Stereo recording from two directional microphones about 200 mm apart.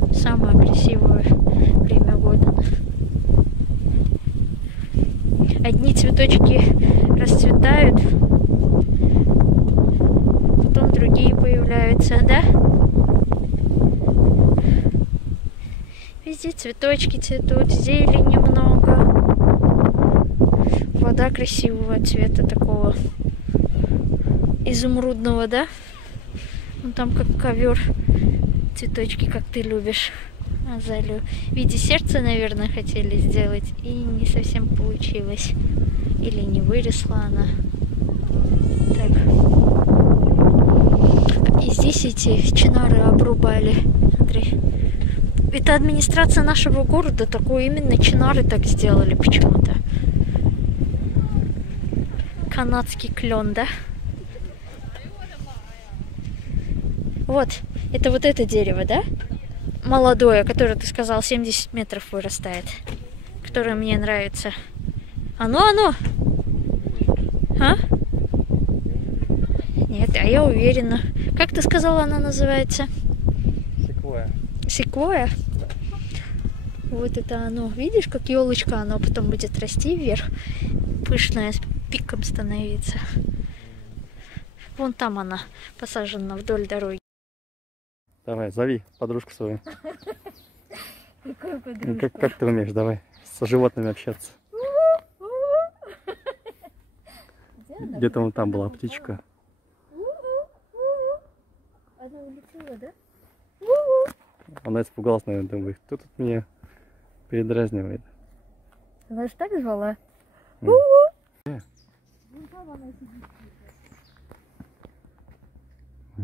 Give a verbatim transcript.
Самое красивое время года. Одни цветочки расцветают, потом другие появляются, да? Везде цветочки цветут, зелени много. Вода красивого цвета, такого изумрудного, да? Ну там как ковер, цветочки, как ты любишь, Азалию. В виде сердца, наверное, хотели сделать, и не совсем получилось. Или не выросла она. Так. И здесь эти чинары обрубали. Смотри. Это администрация нашего города, такое именно чинары так сделали почему-то. Канадский клен, да? Вот, это вот это дерево, да? Молодое, которое ты сказал, семьдесят метров вырастает. Которое мне нравится. Оно, оно! А? Нет, а я уверена. Как ты сказала, она называется? Секвоя. Секвоя? Да. Вот это оно. Видишь, как елочка, оно потом будет расти вверх. Пышная, с пиком становиться. Вон там она посажена вдоль дороги. Давай, зови подружку свою. Какую подружку? Как, как ты умеешь? Давай, с животными общаться. Где-то вон там была птичка. Она улетела, да? Она испугалась, наверное, думает, кто тут меня передразнивает. Она же так звала? Mm. Yeah.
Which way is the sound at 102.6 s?
Centre (ahead or behind).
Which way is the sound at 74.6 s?
15° right (ahead or behind).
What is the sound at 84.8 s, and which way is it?
Speech, 5° left (ahead or behind).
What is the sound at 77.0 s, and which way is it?
Speech, 30° right (ahead or behind).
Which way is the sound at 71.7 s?
5° left (ahead or behind).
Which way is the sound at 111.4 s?
Centre (ahead or behind).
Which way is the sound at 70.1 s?
10° right (ahead or behind).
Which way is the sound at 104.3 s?
Centre (ahead or behind).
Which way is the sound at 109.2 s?
5° right (ahead or behind).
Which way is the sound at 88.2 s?
5° left (ahead or behind).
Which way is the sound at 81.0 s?
5° right (ahead or behind).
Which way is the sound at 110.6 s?
20° right (ahead or behind).